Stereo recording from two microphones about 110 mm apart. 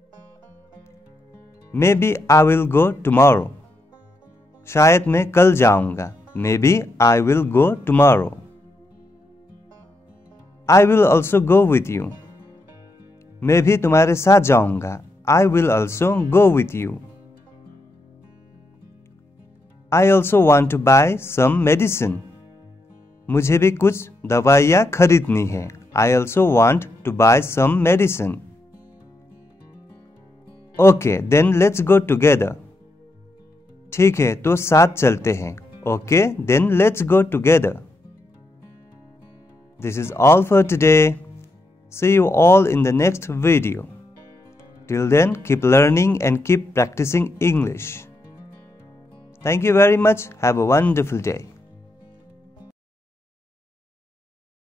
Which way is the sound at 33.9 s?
25° left (ahead or behind).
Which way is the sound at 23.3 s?
25° left (ahead or behind).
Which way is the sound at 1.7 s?
25° left (ahead or behind).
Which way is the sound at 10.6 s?
25° left (ahead or behind).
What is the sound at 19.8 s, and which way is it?
Speech, 25° left (ahead or behind).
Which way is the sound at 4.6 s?
25° left (ahead or behind).